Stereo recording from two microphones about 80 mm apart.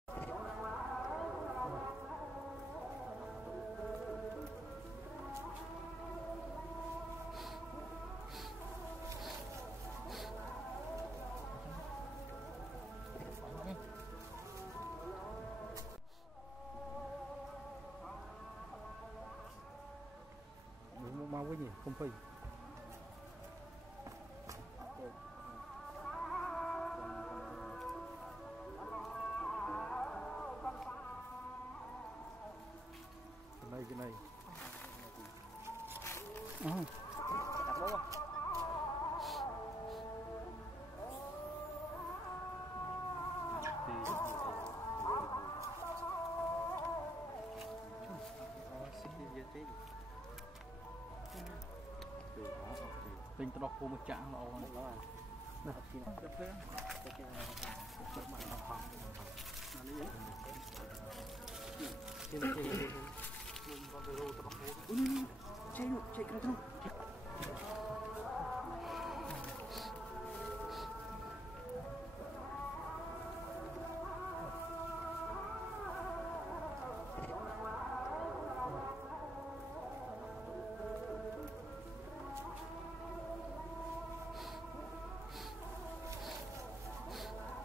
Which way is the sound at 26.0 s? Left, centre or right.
Centre.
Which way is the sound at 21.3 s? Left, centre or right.
Right.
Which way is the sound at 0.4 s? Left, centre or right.
Centre.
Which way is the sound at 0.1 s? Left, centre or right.
Centre.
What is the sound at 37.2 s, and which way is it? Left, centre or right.
Chicken, left.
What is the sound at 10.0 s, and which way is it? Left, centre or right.
Chicken, centre.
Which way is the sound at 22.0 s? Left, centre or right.
Right.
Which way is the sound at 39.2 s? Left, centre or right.
Centre.